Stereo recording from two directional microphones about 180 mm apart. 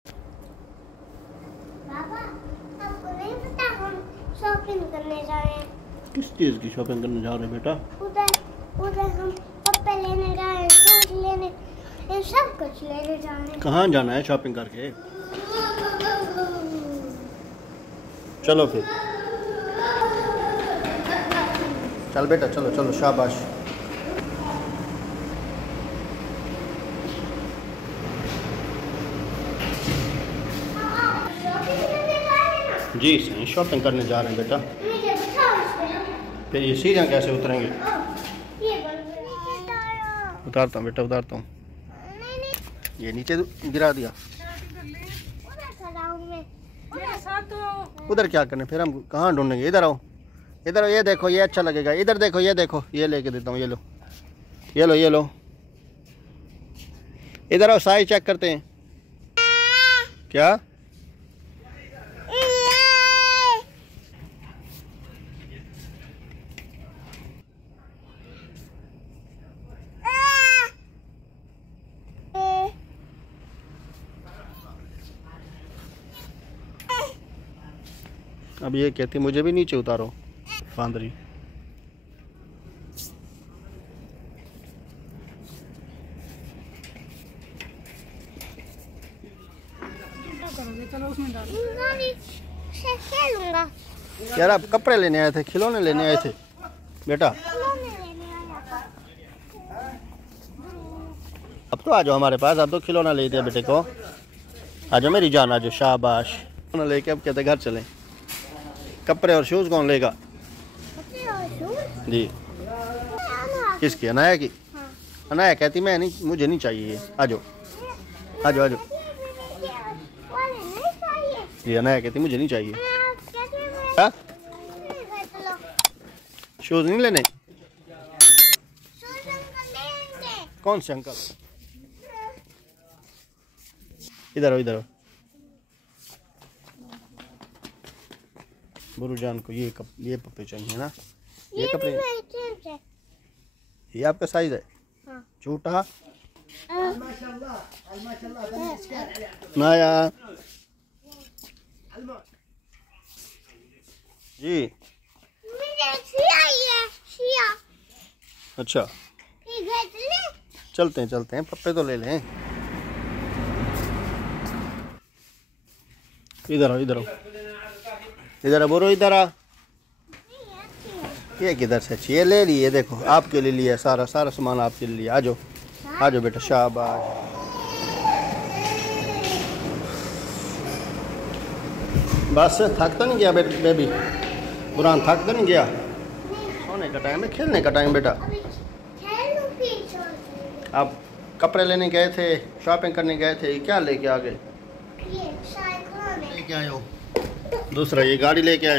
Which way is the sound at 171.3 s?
Centre (ahead or behind).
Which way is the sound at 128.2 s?
Centre (ahead or behind).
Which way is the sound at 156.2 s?
50° right (ahead or behind).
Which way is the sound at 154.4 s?
5° right (ahead or behind).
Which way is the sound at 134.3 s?
Centre (ahead or behind).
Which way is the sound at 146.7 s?
20° left (ahead or behind).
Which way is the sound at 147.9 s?
20° right (ahead or behind).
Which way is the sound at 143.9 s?
5° right (ahead or behind).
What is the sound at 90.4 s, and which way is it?
Speech, 40° right (ahead or behind).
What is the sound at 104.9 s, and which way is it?
A man's voice, 10° right (ahead or behind).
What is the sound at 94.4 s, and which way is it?
A man's voice, 15° right (ahead or behind).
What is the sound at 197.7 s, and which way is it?
Speech, 5° right (ahead or behind).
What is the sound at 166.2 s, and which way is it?
Speech, 5° right (ahead or behind).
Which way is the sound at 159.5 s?
5° right (ahead or behind).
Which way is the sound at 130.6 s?
10° right (ahead or behind).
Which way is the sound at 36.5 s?
5° right (ahead or behind).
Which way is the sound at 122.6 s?
30° left (ahead or behind).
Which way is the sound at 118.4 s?
10° left (ahead or behind).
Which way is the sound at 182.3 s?
5° right (ahead or behind).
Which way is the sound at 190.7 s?
5° right (ahead or behind).